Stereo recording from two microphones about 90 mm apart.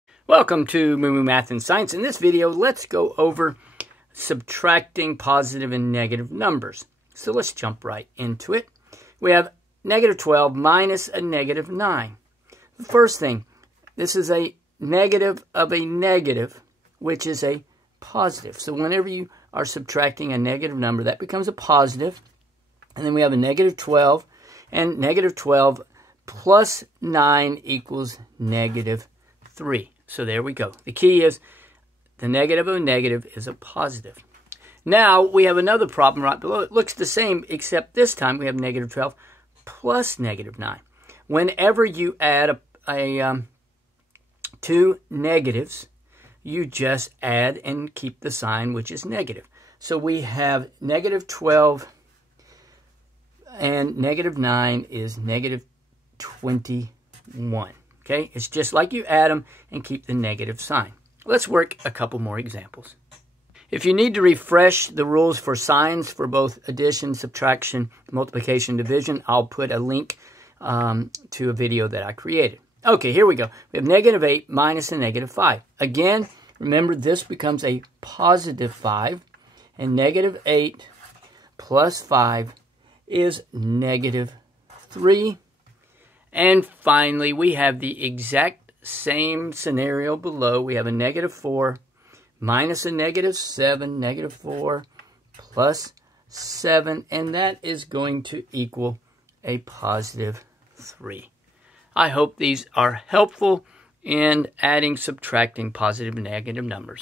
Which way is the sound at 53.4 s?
40° right (ahead or behind).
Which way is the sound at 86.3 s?
20° right (ahead or behind).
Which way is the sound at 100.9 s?
20° right (ahead or behind).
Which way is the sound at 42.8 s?
20° right (ahead or behind).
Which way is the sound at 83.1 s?
65° right (ahead or behind).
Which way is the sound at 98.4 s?
40° right (ahead or behind).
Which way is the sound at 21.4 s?
45° right (ahead or behind).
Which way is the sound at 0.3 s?
15° right (ahead or behind).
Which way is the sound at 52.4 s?
40° right (ahead or behind).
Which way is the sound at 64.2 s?
20° right (ahead or behind).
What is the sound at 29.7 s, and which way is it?
Speech, 20° right (ahead or behind).